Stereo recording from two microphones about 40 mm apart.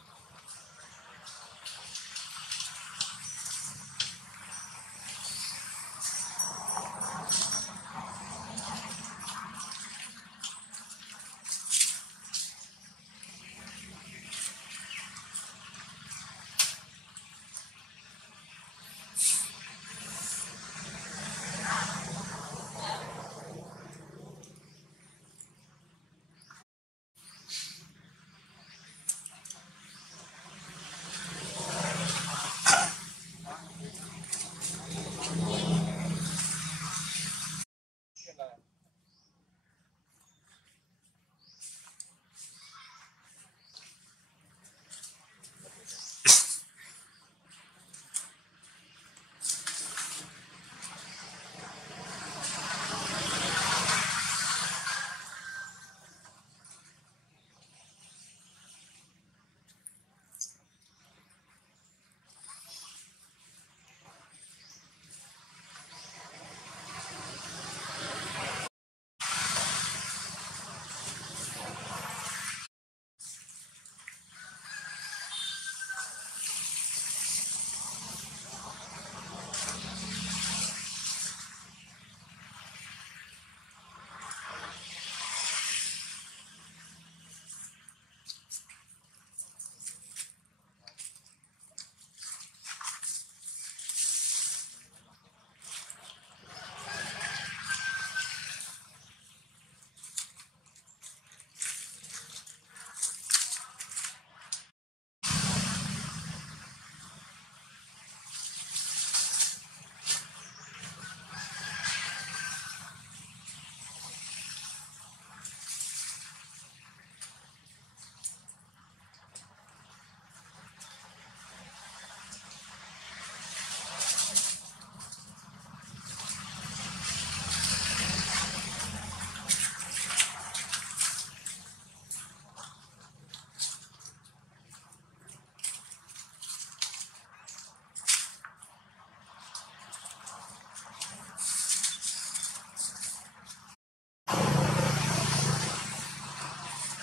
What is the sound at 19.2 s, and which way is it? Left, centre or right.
Vehicle, centre.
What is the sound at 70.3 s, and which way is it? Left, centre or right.
Vehicle, centre.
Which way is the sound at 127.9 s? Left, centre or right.
Left.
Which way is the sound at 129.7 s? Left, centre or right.
Centre.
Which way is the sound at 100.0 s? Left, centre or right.
Centre.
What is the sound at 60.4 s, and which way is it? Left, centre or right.
Mouse, centre.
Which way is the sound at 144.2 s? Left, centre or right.
Centre.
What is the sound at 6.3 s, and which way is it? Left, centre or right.
Music, left.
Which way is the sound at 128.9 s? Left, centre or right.
Centre.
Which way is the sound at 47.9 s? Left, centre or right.
Centre.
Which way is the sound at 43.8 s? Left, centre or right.
Centre.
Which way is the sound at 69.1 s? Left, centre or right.
Centre.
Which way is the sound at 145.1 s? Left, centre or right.
Centre.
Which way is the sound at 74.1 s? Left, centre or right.
Centre.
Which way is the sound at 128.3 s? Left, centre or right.
Centre.